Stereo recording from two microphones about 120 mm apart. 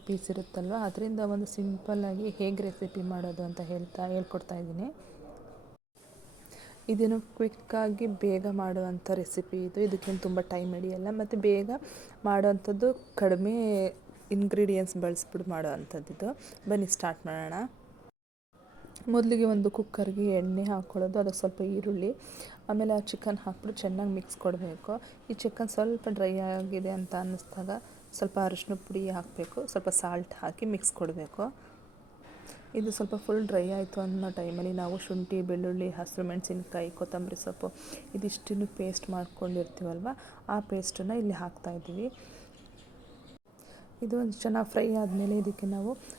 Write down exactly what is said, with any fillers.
Piece ಇರುತ್ತಲ್ವ ಅದರಿಂದ ಒಂದು ಸಿಂಪಲ್ಲಾಗಿ ಹೇಗೆ ರೆಸಿಪಿ ಮಾಡೋದು ಅಂತ ಹೇಳ್ತಾ ಹೇಳ್ಕೊಡ್ತಾ ಇದ್ದೀನಿ. ಇದೇನು ಕ್ವಿಕ್ಕಾಗಿ ಬೇಗ ಮಾಡುವಂಥ ರೆಸಿಪಿ ಇದು. ಇದಕ್ಕೇನು ತುಂಬ ಟೈಮ್ ಹಿಡಿಯಲ್ಲ ಮತ್ತು ಬೇಗ ಮಾಡೋವಂಥದ್ದು, ಕಡಿಮೆ ಇಂಗ್ರೀಡಿಯೆಂಟ್ಸ್ ಬಳಸ್ಬಿಟ್ಟು ಮಾಡೋ ಅಂಥದ್ದು ಇದು. ಬನ್ನಿ ಸ್ಟಾರ್ಟ್ ಮಾಡೋಣ. ಮೊದಲಿಗೆ ಒಂದು ಕುಕ್ಕರ್ಗೆ ಎಣ್ಣೆ ಹಾಕ್ಕೊಳ್ಳೋದು, ಅದಕ್ಕೆ ಸ್ವಲ್ಪ ಈರುಳ್ಳಿ, ಆಮೇಲೆ ಆ ಚಿಕನ್ ಹಾಕ್ಬಿಟ್ಟು ಚೆನ್ನಾಗಿ ಮಿಕ್ಸ್ ಕೊಡಬೇಕು. ಈ ಚಿಕನ್ ಸ್ವಲ್ಪ ಡ್ರೈ ಆಗಿದೆ ಅಂತ ಅನ್ನಿಸ್ದಾಗ ಸ್ವಲ್ಪ ಅರಿಶಿನ ಪುಡಿ ಹಾಕಬೇಕು, ಸ್ವಲ್ಪ ಸಾಲ್ಟ್ ಹಾಕಿ ಮಿಕ್ಸ್ ಕೊಡಬೇಕು. ಇದು ಸ್ವಲ್ಪ ಫುಲ್ ಡ್ರೈ ಆಯಿತು ಅನ್ನೋ ಟೈಮಲ್ಲಿ ನಾವು ಶುಂಠಿ, ಬೆಳ್ಳುಳ್ಳಿ, ಹಸಿರು ಮೆಣಸಿನ್ಕಾಯಿ, ಕೊತ್ತಂಬರಿ ಸೊಪ್ಪು ಇದಿಷ್ಟನ್ನು ಪೇಸ್ಟ್ ಮಾಡ್ಕೊಂಡಿರ್ತೀವಲ್ವ, ಆ ಪೇಸ್ಟನ್ನು ಇಲ್ಲಿ ಹಾಕ್ತಾಯಿದ್ದೀವಿ. ಇದು ಒಂದು ಚೆನ್ನಾಗಿ ಫ್ರೈ ಆದಮೇಲೆ ಇದಕ್ಕೆ ನಾವು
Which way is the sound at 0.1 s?
35° right (ahead or behind).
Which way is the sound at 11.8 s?
10° right (ahead or behind).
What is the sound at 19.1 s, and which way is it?
Speech, 35° right (ahead or behind).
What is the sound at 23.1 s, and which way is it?
A woman's voice, 35° right (ahead or behind).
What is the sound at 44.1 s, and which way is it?
A woman's voice, 25° right (ahead or behind).